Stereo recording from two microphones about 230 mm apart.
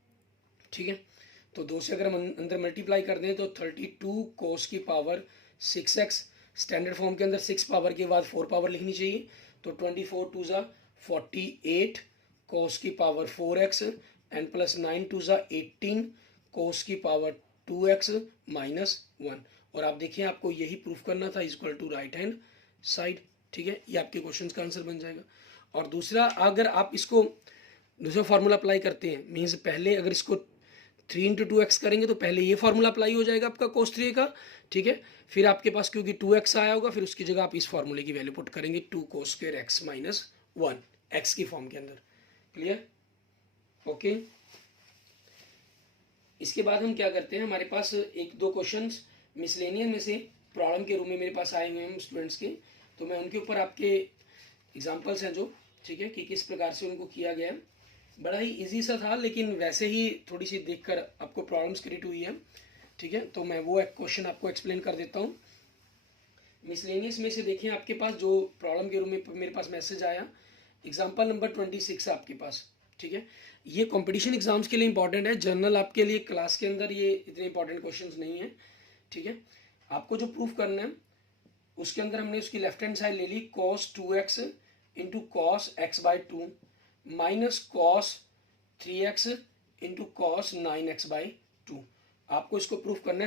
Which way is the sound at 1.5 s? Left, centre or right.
Left.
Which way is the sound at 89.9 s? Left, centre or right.
Left.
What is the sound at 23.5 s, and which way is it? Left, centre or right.
Speech, left.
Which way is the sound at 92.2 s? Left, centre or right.
Left.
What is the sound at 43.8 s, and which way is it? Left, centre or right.
Speech, left.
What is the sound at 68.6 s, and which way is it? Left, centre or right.
Speech, left.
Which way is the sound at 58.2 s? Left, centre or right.
Left.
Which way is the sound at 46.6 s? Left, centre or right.
Left.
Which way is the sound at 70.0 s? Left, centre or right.
Left.